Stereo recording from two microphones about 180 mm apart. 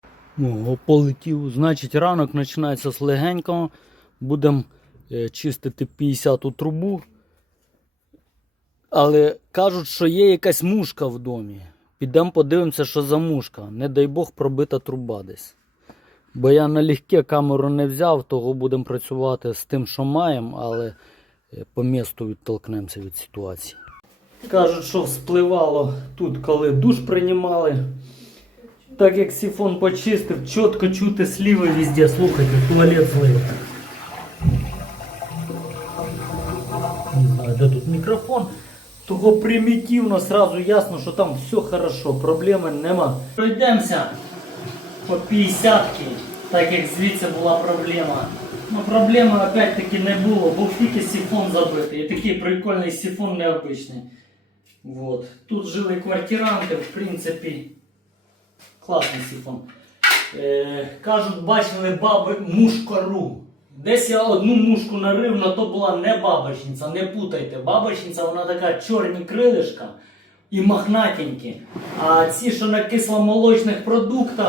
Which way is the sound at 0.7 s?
Centre (ahead or behind).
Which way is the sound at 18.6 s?
5° right (ahead or behind).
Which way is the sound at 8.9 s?
5° left (ahead or behind).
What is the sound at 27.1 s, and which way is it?
Speech, 15° left (ahead or behind).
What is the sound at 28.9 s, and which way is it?
Speech, 5° left (ahead or behind).